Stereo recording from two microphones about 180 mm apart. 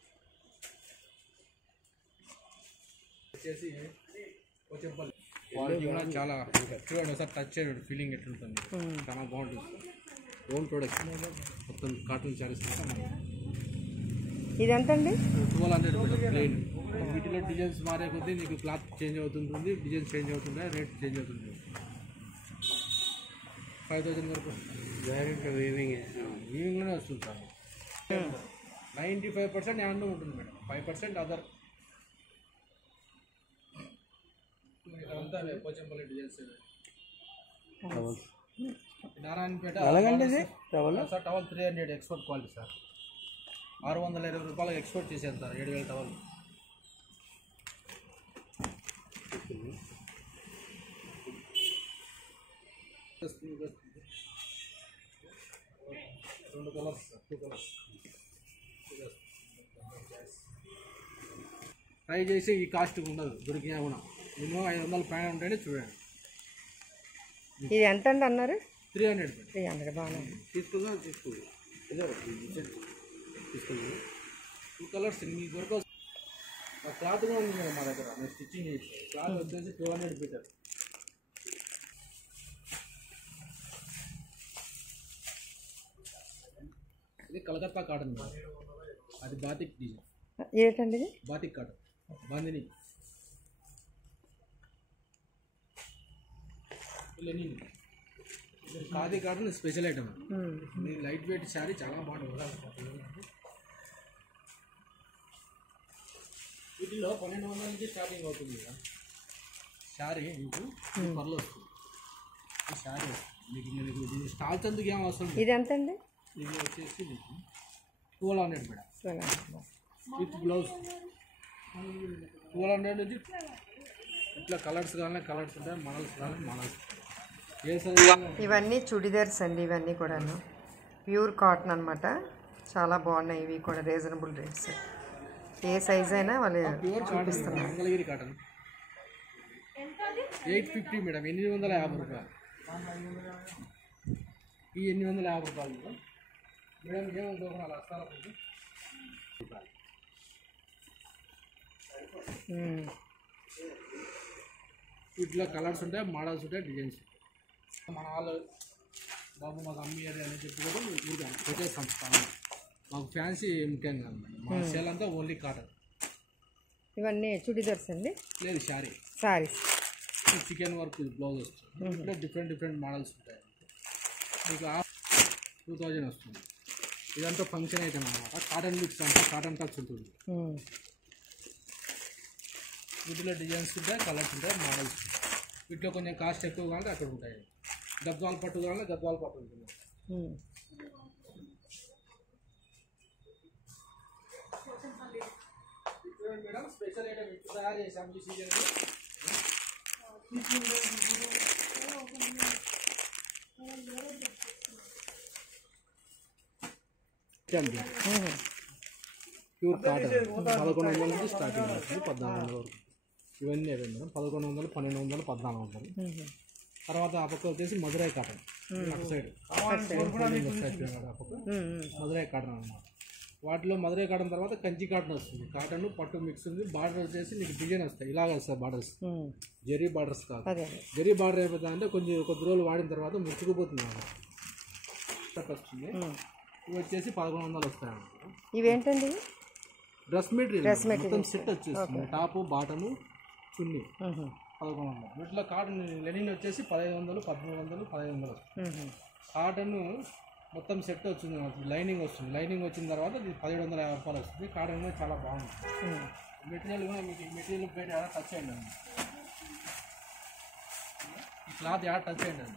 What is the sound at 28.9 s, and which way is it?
Speech, 40° left (ahead or behind).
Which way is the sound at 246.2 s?
50° right (ahead or behind).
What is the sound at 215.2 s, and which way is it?
Speech, 20° right (ahead or behind).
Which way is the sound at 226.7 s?
50° right (ahead or behind).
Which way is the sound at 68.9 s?
25° left (ahead or behind).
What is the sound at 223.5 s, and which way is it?
Speech, 40° right (ahead or behind).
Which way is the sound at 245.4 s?
30° right (ahead or behind).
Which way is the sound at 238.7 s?
Centre (ahead or behind).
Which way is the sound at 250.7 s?
40° right (ahead or behind).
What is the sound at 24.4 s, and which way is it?
Speech, 60° left (ahead or behind).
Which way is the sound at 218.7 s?
Centre (ahead or behind).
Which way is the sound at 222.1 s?
40° right (ahead or behind).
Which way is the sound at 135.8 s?
5° left (ahead or behind).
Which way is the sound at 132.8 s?
15° right (ahead or behind).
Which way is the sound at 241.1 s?
15° right (ahead or behind).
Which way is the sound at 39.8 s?
65° left (ahead or behind).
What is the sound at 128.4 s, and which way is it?
A woman's voice, 5° left (ahead or behind).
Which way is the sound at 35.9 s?
30° left (ahead or behind).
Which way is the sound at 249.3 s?
45° right (ahead or behind).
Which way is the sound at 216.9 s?
40° right (ahead or behind).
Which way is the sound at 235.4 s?
10° right (ahead or behind).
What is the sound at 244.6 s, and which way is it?
Speech, 15° right (ahead or behind).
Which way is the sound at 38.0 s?
55° left (ahead or behind).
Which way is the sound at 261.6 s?
Centre (ahead or behind).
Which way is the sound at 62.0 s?
15° left (ahead or behind).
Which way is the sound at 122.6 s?
50° left (ahead or behind).